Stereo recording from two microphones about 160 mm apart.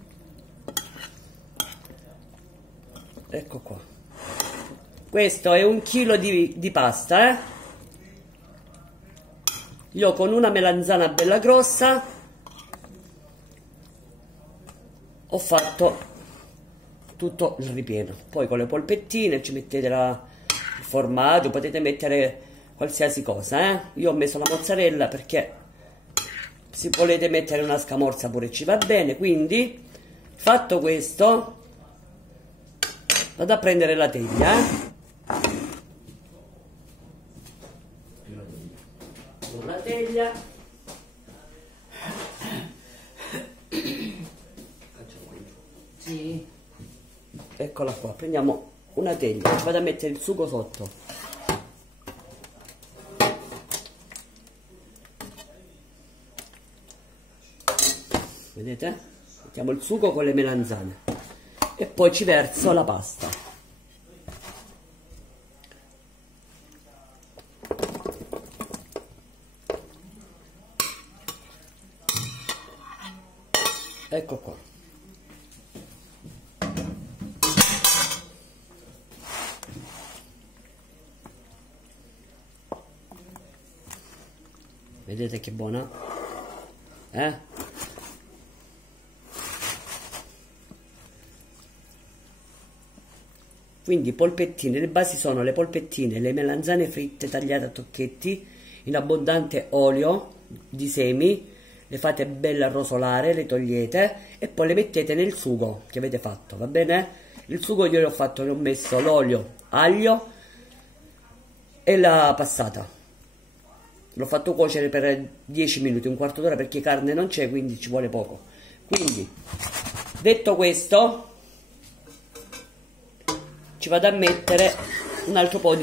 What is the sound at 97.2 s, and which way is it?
Speech, 20° right (ahead or behind).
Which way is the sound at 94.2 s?
50° left (ahead or behind).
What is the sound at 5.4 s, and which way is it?
Speech, 50° left (ahead or behind).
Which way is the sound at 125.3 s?
25° right (ahead or behind).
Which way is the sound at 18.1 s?
50° left (ahead or behind).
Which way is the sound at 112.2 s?
20° right (ahead or behind).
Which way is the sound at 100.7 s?
20° right (ahead or behind).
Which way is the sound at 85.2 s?
50° left (ahead or behind).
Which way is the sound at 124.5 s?
40° left (ahead or behind).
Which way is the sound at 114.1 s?
20° right (ahead or behind).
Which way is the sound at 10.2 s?
50° left (ahead or behind).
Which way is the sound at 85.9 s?
30° left (ahead or behind).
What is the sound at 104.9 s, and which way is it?
Speech, 25° right (ahead or behind).